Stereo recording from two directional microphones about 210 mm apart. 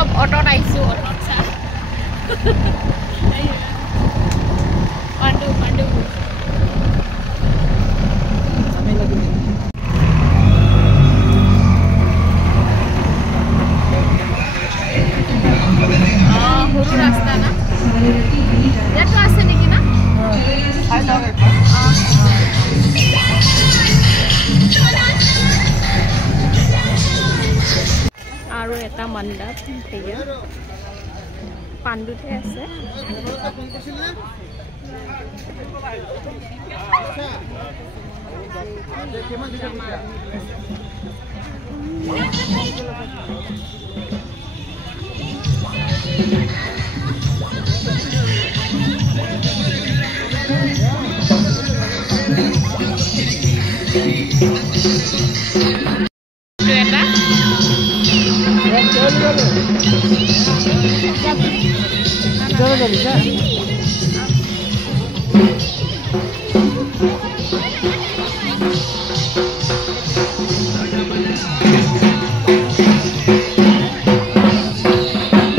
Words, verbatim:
অটোত আহিছোঁ অটোত চা পাণ্ডু পাণ্ডু সৰু ৰাস্তা না ইয়াতো আছে নেকি না আৰু এটা মণ্ডপ পাণ্ডুতে আছে चलो चलो जा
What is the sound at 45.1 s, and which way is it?
Music, 30° right (ahead or behind).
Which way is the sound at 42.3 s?
30° right (ahead or behind).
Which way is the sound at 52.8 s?
45° left (ahead or behind).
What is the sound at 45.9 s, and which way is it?
Music, 50° right (ahead or behind).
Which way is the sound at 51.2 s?
5° right (ahead or behind).